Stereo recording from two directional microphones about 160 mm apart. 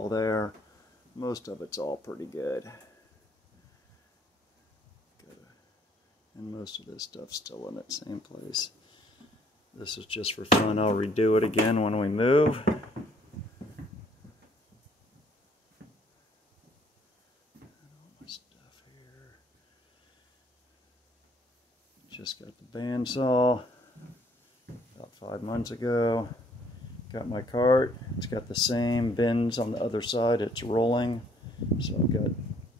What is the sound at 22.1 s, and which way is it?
Speech, 30° left (ahead or behind).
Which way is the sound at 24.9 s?
30° left (ahead or behind).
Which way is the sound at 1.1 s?
20° left (ahead or behind).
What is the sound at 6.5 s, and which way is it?
Speech, 25° left (ahead or behind).